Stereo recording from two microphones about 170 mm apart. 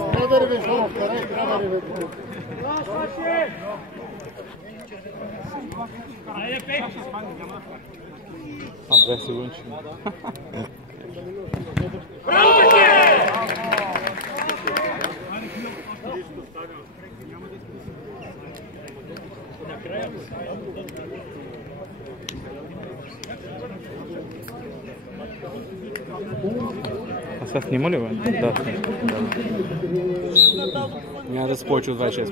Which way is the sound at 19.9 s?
55° left (ahead or behind).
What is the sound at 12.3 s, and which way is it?
Run, 55° left (ahead or behind).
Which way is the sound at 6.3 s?
55° left (ahead or behind).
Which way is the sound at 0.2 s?
60° right (ahead or behind).